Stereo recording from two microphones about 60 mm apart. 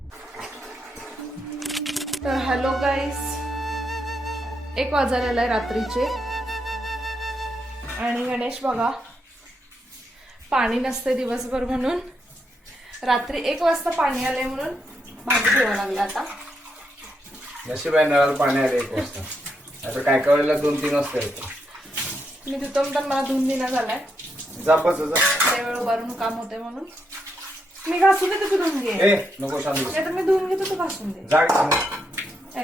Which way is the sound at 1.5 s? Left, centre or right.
Centre.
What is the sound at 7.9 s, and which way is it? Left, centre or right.
Speech, right.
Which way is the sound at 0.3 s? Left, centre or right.
Centre.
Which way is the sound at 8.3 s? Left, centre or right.
Centre.